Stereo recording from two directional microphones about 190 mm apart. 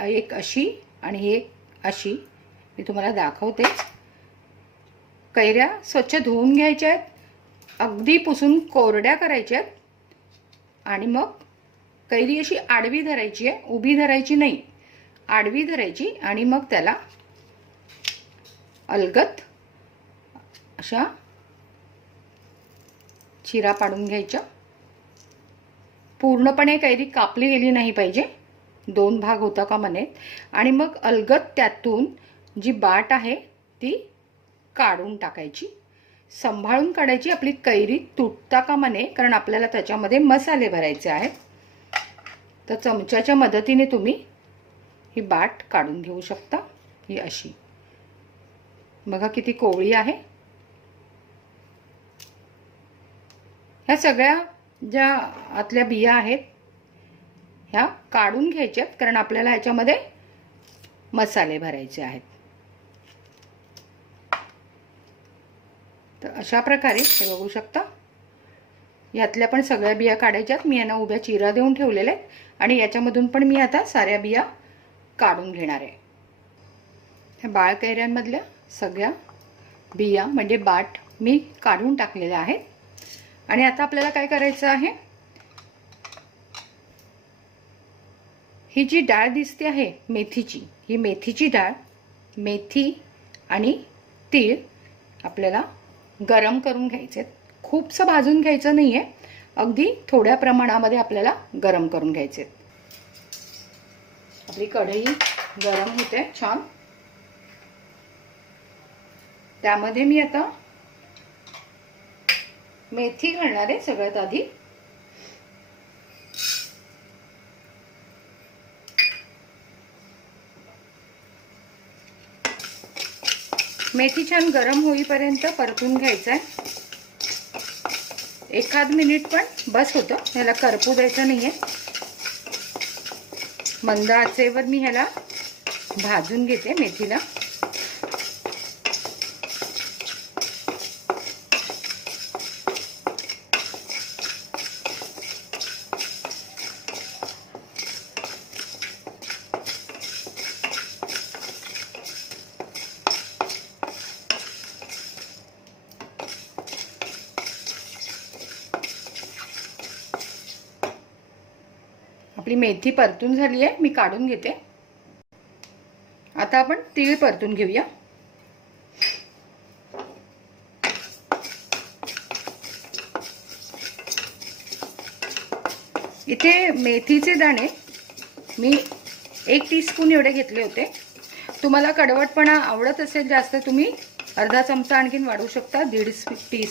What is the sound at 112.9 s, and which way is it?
A woman's voice, 35° right (ahead or behind).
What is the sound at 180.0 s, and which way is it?
Speech, 55° right (ahead or behind).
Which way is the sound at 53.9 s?
45° right (ahead or behind).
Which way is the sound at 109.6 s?
50° right (ahead or behind).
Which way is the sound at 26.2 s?
40° right (ahead or behind).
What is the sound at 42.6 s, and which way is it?
A woman's voice, 45° right (ahead or behind).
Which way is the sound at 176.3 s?
55° right (ahead or behind).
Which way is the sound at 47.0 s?
45° right (ahead or behind).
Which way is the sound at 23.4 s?
40° right (ahead or behind).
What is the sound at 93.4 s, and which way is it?
A woman's voice, 50° right (ahead or behind).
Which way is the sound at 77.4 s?
45° right (ahead or behind).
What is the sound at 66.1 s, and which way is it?
A woman's voice, 45° right (ahead or behind).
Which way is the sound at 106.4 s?
30° right (ahead or behind).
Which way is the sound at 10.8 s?
45° right (ahead or behind).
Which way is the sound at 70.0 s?
45° right (ahead or behind).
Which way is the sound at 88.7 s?
45° right (ahead or behind).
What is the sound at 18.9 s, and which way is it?
A woman's voice, 45° right (ahead or behind).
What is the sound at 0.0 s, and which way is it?
A woman's voice, 45° right (ahead or behind).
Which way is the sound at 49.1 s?
40° right (ahead or behind).